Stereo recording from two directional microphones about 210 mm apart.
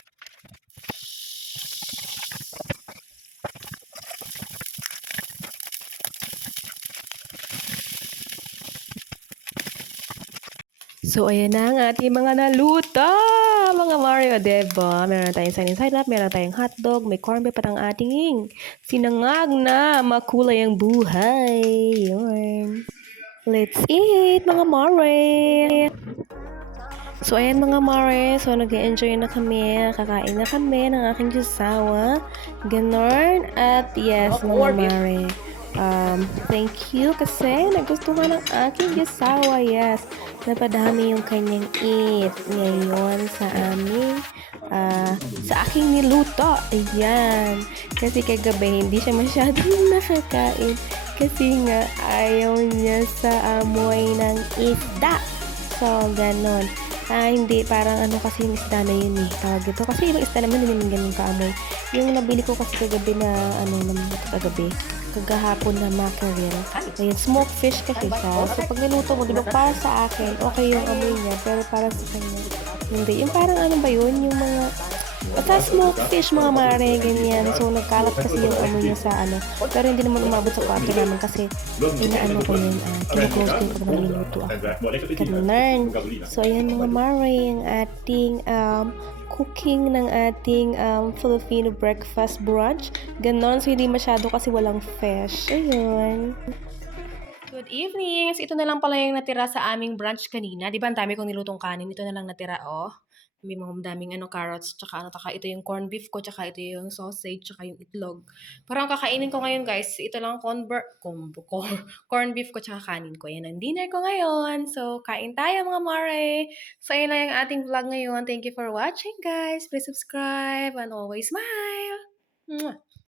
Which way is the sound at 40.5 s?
40° right (ahead or behind).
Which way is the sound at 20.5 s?
40° right (ahead or behind).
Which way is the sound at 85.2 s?
40° right (ahead or behind).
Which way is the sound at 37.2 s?
40° right (ahead or behind).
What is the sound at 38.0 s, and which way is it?
Speech, centre (ahead or behind).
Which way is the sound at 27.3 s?
45° right (ahead or behind).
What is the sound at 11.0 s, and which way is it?
Speech, 45° right (ahead or behind).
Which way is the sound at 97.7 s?
10° left (ahead or behind).